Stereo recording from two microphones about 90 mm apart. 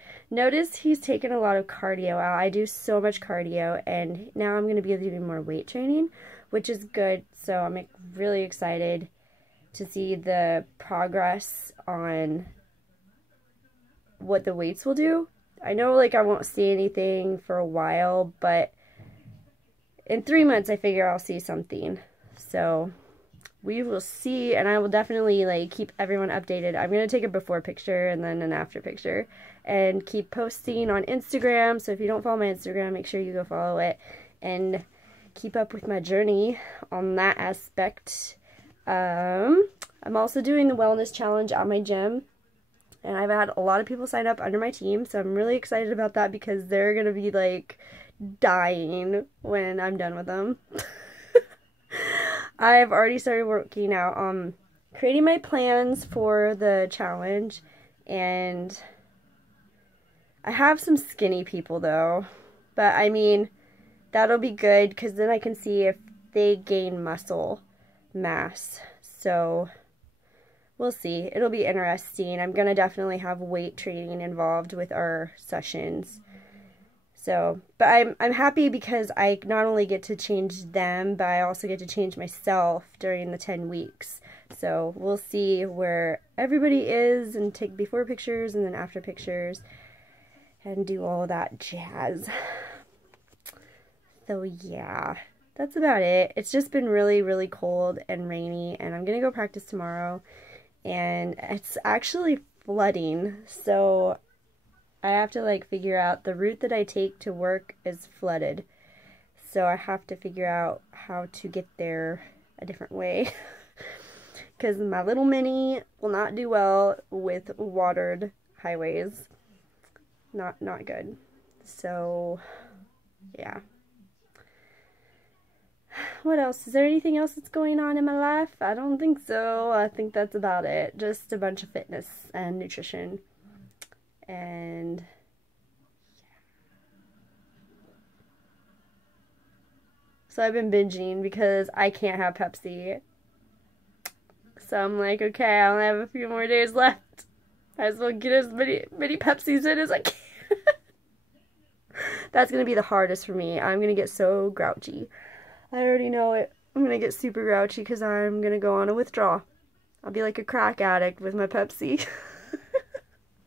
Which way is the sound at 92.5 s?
25° right (ahead or behind).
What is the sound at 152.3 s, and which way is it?
A woman's voice, 25° right (ahead or behind).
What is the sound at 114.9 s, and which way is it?
Speech, 20° right (ahead or behind).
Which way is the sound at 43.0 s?
35° right (ahead or behind).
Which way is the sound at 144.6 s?
20° right (ahead or behind).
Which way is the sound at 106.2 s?
20° right (ahead or behind).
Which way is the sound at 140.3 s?
15° right (ahead or behind).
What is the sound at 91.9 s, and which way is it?
Speech, 35° right (ahead or behind).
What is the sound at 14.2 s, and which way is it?
Speech, 25° right (ahead or behind).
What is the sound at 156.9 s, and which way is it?
A woman's voice, 40° right (ahead or behind).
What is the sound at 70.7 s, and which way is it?
Speech, 20° right (ahead or behind).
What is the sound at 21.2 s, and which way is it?
Speech, 40° right (ahead or behind).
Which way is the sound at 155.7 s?
55° right (ahead or behind).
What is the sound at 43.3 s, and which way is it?
Speech, 25° right (ahead or behind).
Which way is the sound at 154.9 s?
25° right (ahead or behind).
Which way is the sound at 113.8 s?
20° right (ahead or behind).